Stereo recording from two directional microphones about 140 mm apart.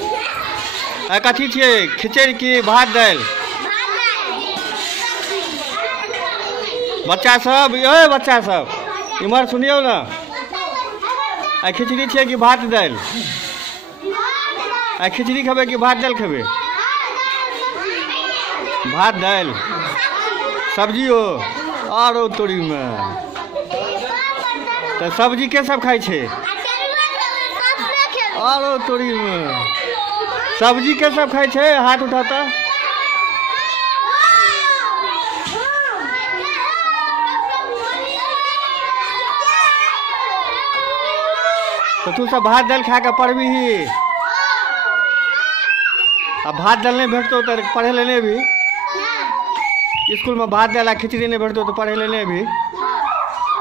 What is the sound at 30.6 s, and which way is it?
Speech, 10° right (ahead or behind).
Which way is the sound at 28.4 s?
5° right (ahead or behind).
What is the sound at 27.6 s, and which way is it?
Children playing, 90° left.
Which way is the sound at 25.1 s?
10° right (ahead or behind).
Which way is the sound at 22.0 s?
5° right (ahead or behind).